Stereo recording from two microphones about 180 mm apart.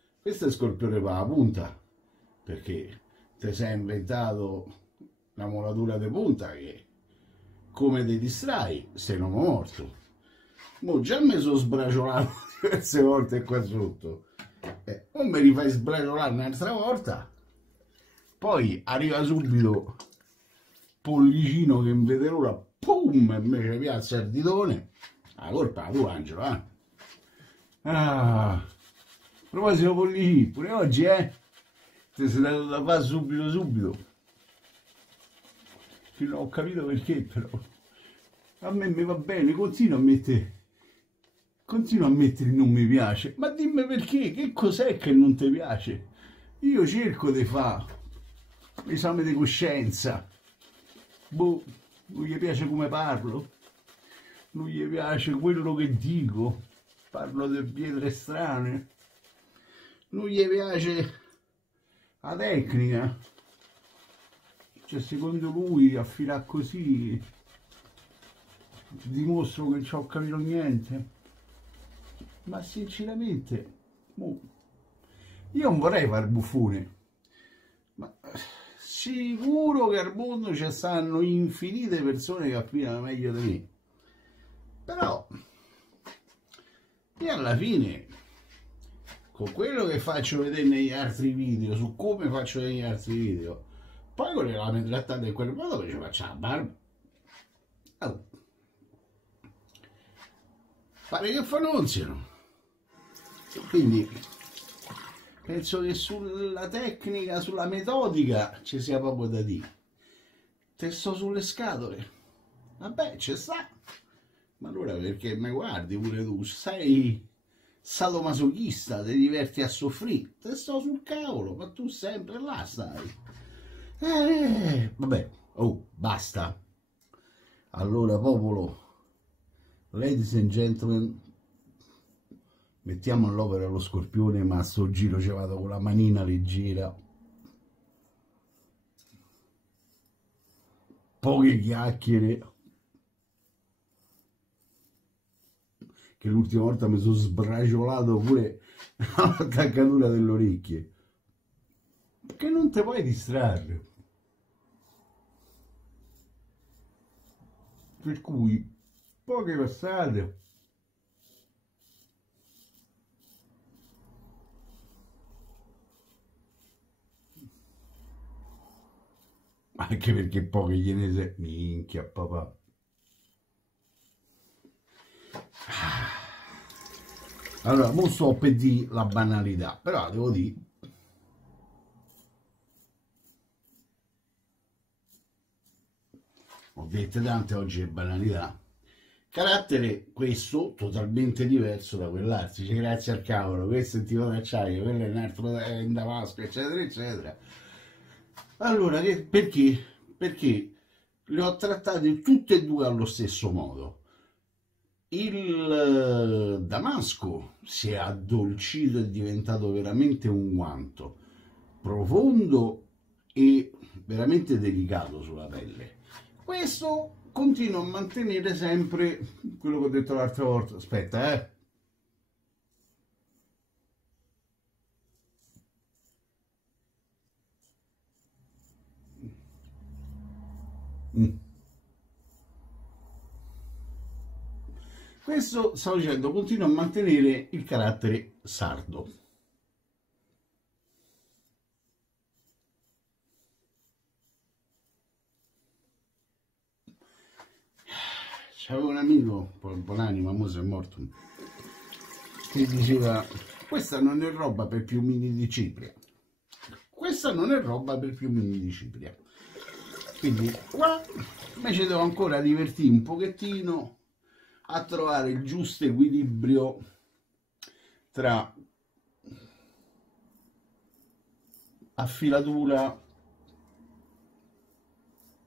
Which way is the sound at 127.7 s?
15° right (ahead or behind).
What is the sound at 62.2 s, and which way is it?
Speech, 15° right (ahead or behind).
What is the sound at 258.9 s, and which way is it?
Water, 5° right (ahead or behind).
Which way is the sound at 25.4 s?
5° right (ahead or behind).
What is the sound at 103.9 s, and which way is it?
Water tap, 10° right (ahead or behind).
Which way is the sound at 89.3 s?
5° left (ahead or behind).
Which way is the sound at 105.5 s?
5° right (ahead or behind).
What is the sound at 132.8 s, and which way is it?
Speech, 15° right (ahead or behind).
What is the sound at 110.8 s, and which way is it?
Speech, 5° right (ahead or behind).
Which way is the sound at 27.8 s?
10° right (ahead or behind).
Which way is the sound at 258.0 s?
10° left (ahead or behind).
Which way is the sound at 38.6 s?
15° right (ahead or behind).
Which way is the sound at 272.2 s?
Centre (ahead or behind).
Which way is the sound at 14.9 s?
15° left (ahead or behind).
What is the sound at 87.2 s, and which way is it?
Speech, centre (ahead or behind).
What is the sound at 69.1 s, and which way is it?
Speech, 10° right (ahead or behind).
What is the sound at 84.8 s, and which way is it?
Speech, 15° left (ahead or behind).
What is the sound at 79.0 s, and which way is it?
Speech, 5° right (ahead or behind).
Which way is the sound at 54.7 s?
5° right (ahead or behind).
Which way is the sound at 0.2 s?
10° right (ahead or behind).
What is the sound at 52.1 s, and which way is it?
Speech, 10° right (ahead or behind).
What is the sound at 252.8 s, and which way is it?
Speech, 15° right (ahead or behind).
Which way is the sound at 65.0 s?
10° right (ahead or behind).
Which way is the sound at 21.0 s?
5° right (ahead or behind).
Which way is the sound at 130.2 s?
15° right (ahead or behind).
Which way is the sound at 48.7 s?
15° right (ahead or behind).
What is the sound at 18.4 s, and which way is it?
Speech, 5° left (ahead or behind).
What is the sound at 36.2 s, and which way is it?
A man's voice, 5° right (ahead or behind).